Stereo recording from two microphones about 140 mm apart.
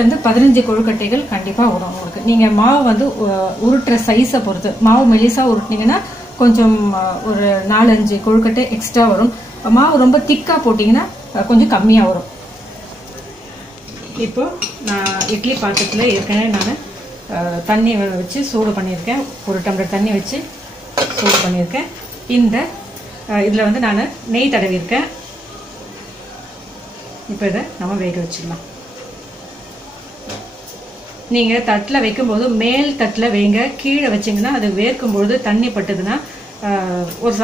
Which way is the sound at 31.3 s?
5° right (ahead or behind).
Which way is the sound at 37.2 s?
5° right (ahead or behind).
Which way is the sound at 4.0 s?
20° left (ahead or behind).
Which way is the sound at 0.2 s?
15° left (ahead or behind).